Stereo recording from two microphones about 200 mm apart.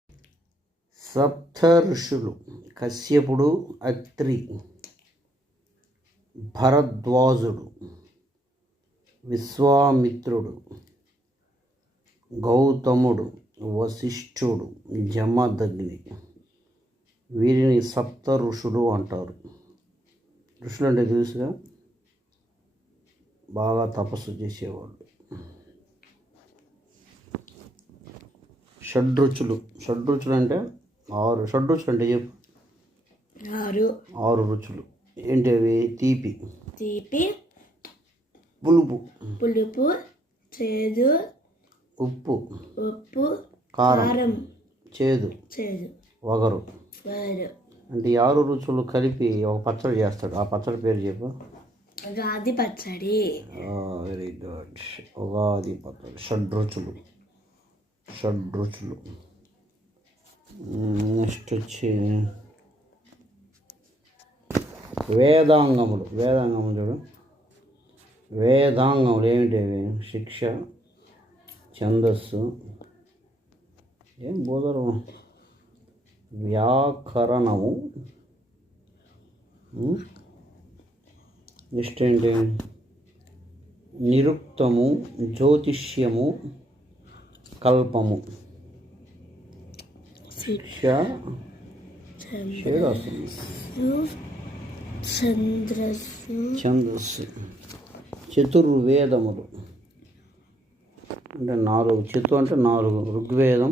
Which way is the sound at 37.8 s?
45° left (ahead or behind).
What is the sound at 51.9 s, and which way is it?
Speech, 50° left (ahead or behind).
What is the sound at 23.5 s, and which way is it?
Speech, 20° right (ahead or behind).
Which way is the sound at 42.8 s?
50° left (ahead or behind).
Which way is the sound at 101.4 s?
15° right (ahead or behind).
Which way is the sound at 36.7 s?
40° left (ahead or behind).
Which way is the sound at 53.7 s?
30° right (ahead or behind).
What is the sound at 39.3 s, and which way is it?
Speech, 45° left (ahead or behind).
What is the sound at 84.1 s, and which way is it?
Speech, 30° right (ahead or behind).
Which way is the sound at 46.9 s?
50° left (ahead or behind).